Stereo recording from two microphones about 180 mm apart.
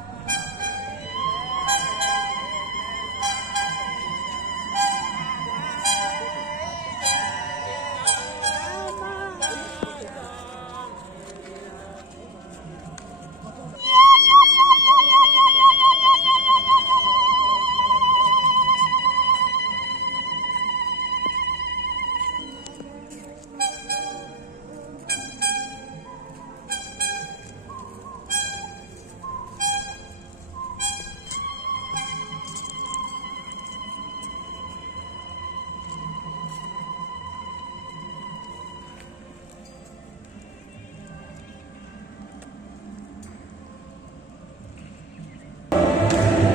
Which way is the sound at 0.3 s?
50° right (ahead or behind).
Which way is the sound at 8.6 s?
15° left (ahead or behind).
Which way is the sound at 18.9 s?
65° right (ahead or behind).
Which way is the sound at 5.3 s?
45° left (ahead or behind).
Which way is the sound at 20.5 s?
65° right (ahead or behind).